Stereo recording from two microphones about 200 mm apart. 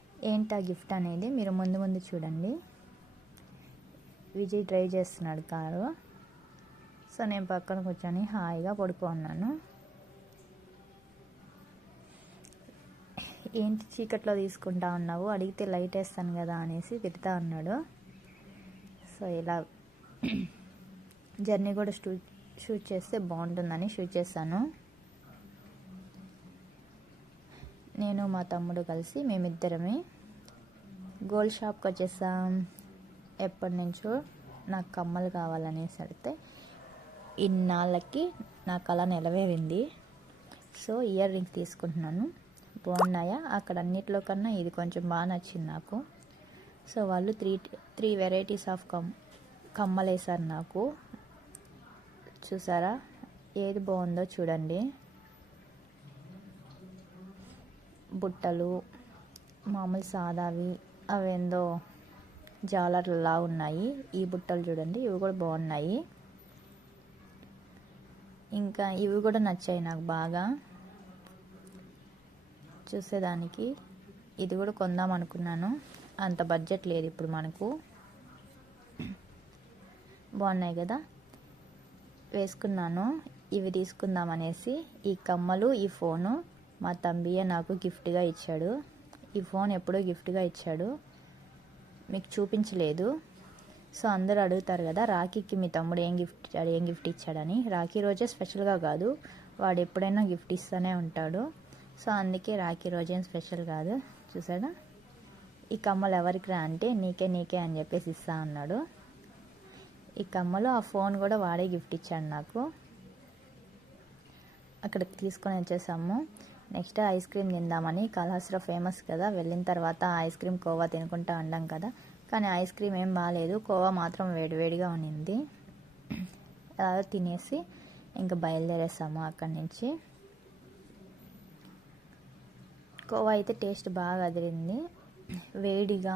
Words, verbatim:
ఏంటా గిఫ్ట్ అనేది మీరు ముందు ముందు చూడండి. విజయ్ డ్రైవ్ చేస్తున్నాడు కారు. సో నేను పక్కన కూర్చొని హాయిగా పడుకున్నాను. ఏంటి చీకట్లో తీసుకుంటా ఉన్నావు, అడిగితే లైట్ వేస్తాను కదా అనేసి తిడతా ఉన్నాడు. సో ఇలా జర్నీ కూడా షూ షూట్ చేస్తే బాగుంటుందని షూట్ చేశాను. నేను మా తమ్ముడు కలిసి మేమిద్దరమే గోల్డ్ షాప్కి వచ్చేసాం. ఎప్పటి నుంచో నాకు కమ్మలు కావాలనేసి అడిగితే ఇన్నాళ్ళకి నా కళ నెరవేరింది. సో ఇయర్ రింగ్స్ తీసుకుంటున్నాను. బాగున్నాయా, అక్కడ అన్నిట్లో కన్నా ఇది కొంచెం బాగా నచ్చింది నాకు. సో వాళ్ళు three three varieties of come కమ్మలు వేసారు నాకు. చూసారా, ఏది బాగుందో చూడండి. బుట్టలు మామూలు సాదావి, అవేందో జాలర్లా ఉన్నాయి. ఈ బుట్టలు చూడండి, ఇవి కూడా బాగున్నాయి. ఇంకా ఇవి కూడా నచ్చాయి నాకు బాగా చూసేదానికి. ఇది కూడా కొందాం అనుకున్నాను, అంత బడ్జెట్ లేదు ఇప్పుడు మనకు. బాగున్నాయి కదా, వేసుకున్నాను. ఇవి తీసుకుందాం అనేసి ఈ కమ్మలు, ఈ ఫోను మా తంబియే నాకు గిఫ్ట్గా ఇచ్చాడు. ఈ ఫోన్ ఎప్పుడో గిఫ్ట్గా ఇచ్చాడు, మీకు చూపించలేదు. సో అందరూ అడుగుతారు కదా రాఖీకి మీ తమ్ముడు ఏం గిఫ్ట్ ఇచ్చాడు ఏం గిఫ్ట్ ఇచ్చాడని. రాఖీ రోజే స్పెషల్గా కాదు, వాడు ఎప్పుడైనా గిఫ్ట్ ఇస్తూనే ఉంటాడు. సో అందుకే రాఖీ రోజేం స్పెషల్ కాదు. చూసారా, ఈ కమ్మలు ఎవరికి రా అంటే నీకే నీకే అని చెప్పేసి ఇస్తా అన్నాడు. ఈ కమ్మలు, ఆ ఫోన్ కూడా వాడే గిఫ్ట్ ఇచ్చాడు నాకు. అక్కడికి తీసుకొని వచ్చేసాము. నెక్స్ట్ ఐస్ క్రీమ్ తిందామని, కళాశ్ర ఫేమస్ కదా, వెళ్ళిన తర్వాత ఐస్ క్రీమ్ కోవా తినుకుంటా ఉండాం కదా. కానీ ఐస్ క్రీమ్ ఏం బాగాలేదు, కోవా మాత్రం వేడివేడిగా ఉన్నింది. అలా తినేసి ఇంకా బయలుదేరేసాము అక్కడి నుంచి. కోవా అయితే టేస్ట్ బాగా అదిరింది, వేడిగా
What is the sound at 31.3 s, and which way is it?
A woman's voice, 20° right (ahead or behind).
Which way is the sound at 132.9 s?
15° right (ahead or behind).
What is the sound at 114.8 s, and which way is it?
A woman's voice, 20° right (ahead or behind).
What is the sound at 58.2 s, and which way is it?
Speech, 15° right (ahead or behind).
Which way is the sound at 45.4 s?
20° right (ahead or behind).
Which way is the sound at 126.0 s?
10° right (ahead or behind).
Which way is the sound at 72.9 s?
15° right (ahead or behind).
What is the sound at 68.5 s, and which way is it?
A woman's voice, 20° right (ahead or behind).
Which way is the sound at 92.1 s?
15° right (ahead or behind).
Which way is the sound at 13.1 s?
15° right (ahead or behind).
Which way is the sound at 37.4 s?
30° right (ahead or behind).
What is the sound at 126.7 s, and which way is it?
A woman's voice, 15° right (ahead or behind).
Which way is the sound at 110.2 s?
15° right (ahead or behind).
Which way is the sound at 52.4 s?
15° right (ahead or behind).